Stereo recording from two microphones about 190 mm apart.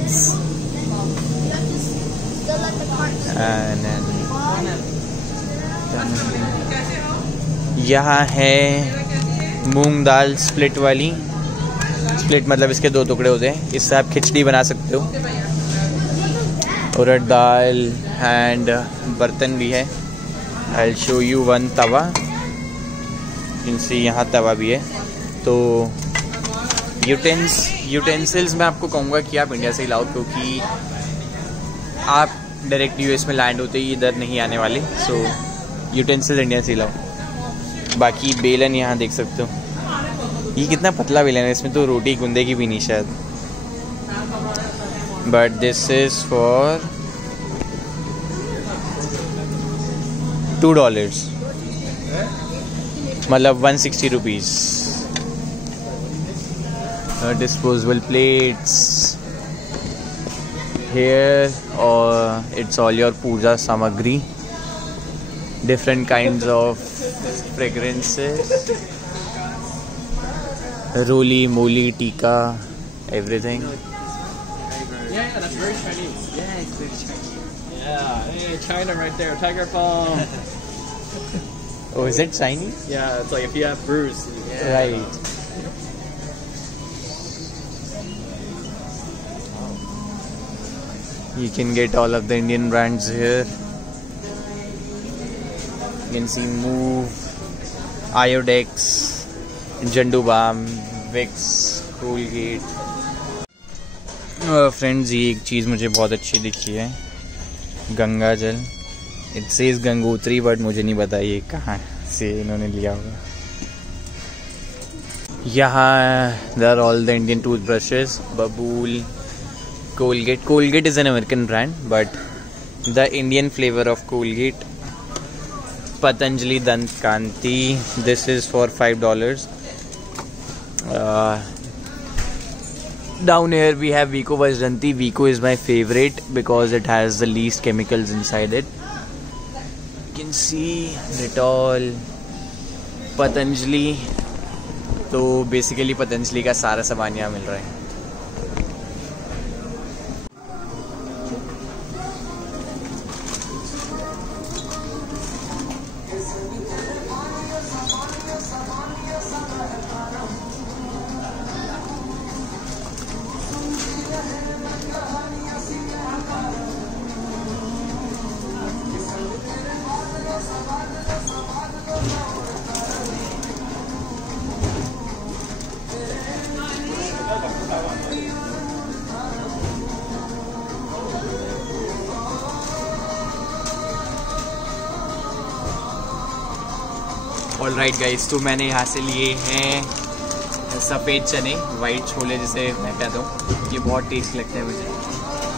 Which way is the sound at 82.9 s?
50° left (ahead or behind).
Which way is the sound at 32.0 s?
Centre (ahead or behind).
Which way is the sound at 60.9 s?
10° left (ahead or behind).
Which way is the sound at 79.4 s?
50° left (ahead or behind).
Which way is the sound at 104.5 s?
Centre (ahead or behind).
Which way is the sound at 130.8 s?
Centre (ahead or behind).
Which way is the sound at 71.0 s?
25° right (ahead or behind).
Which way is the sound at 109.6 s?
5° right (ahead or behind).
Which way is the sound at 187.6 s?
Centre (ahead or behind).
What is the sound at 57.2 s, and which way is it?
Speech, 10° left (ahead or behind).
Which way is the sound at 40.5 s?
5° right (ahead or behind).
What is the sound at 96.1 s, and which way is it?
Speech, 15° right (ahead or behind).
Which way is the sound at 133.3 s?
10° left (ahead or behind).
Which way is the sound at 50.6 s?
5° left (ahead or behind).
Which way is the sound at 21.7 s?
Centre (ahead or behind).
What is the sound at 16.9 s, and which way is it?
Speech, 10° right (ahead or behind).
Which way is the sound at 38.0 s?
Centre (ahead or behind).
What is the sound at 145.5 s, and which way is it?
A man's voice, 5° left (ahead or behind).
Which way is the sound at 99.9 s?
Centre (ahead or behind).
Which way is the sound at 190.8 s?
Centre (ahead or behind).